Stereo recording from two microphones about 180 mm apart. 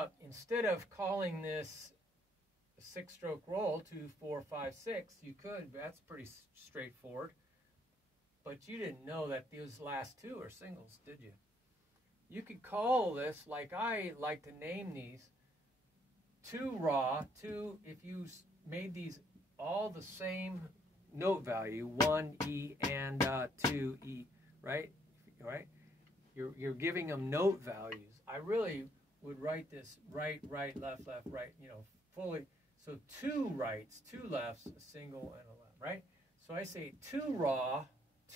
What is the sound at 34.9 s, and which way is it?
Speech, 20° right (ahead or behind).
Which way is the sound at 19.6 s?
15° right (ahead or behind).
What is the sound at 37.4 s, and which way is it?
Speech, 10° right (ahead or behind).